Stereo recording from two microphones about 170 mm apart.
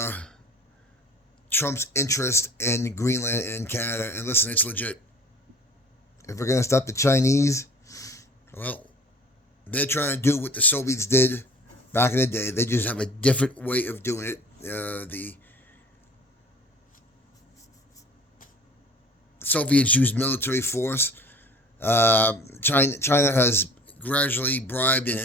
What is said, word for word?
uh, Trump's interest in Greenland and Canada. And listen, it's legit. If we're going to stop the Chinese, well, they're trying to do what the Soviets did back in the day. They just have a different way of doing it. Uh, the Soviets used military force. Uh, China, China has gradually bribed and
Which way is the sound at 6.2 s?
15° left (ahead or behind).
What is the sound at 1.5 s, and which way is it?
Speech, 15° left (ahead or behind).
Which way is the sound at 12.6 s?
10° left (ahead or behind).